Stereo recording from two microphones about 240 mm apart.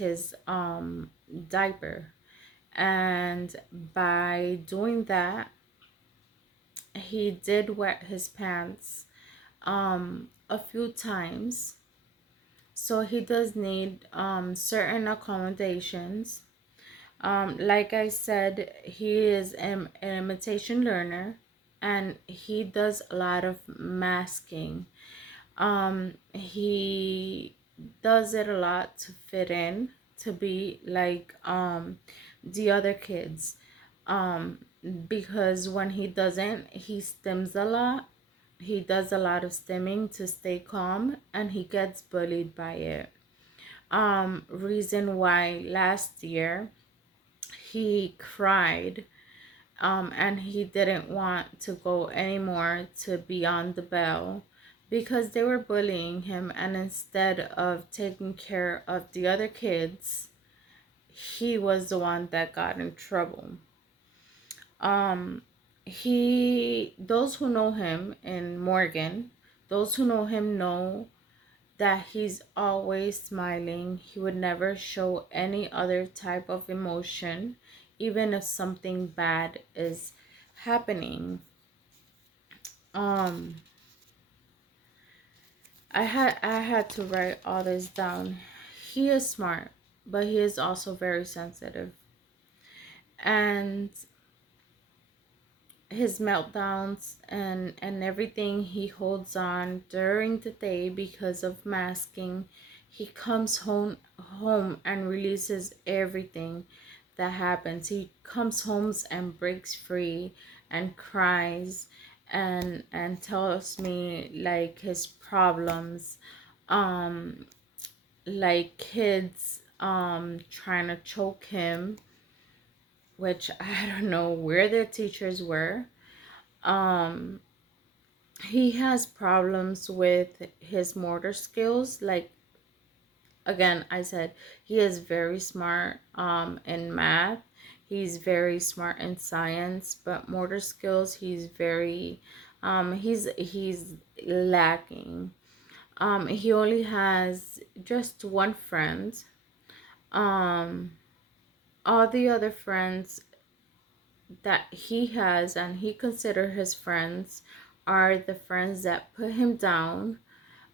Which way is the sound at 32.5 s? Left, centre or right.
Left.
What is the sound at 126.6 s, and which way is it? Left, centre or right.
Speech, left.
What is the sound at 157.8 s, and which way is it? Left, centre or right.
A woman's voice, left.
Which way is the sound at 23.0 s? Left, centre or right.
Left.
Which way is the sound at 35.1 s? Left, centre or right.
Left.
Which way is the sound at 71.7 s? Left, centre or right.
Left.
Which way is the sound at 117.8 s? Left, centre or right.
Left.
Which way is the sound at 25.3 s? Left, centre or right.
Left.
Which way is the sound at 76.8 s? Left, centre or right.
Left.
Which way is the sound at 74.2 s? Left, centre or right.
Left.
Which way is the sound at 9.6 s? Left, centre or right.
Left.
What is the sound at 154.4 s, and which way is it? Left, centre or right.
A woman's voice, left.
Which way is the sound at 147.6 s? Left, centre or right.
Centre.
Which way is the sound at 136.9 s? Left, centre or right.
Left.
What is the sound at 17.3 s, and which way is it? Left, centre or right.
A woman's voice, left.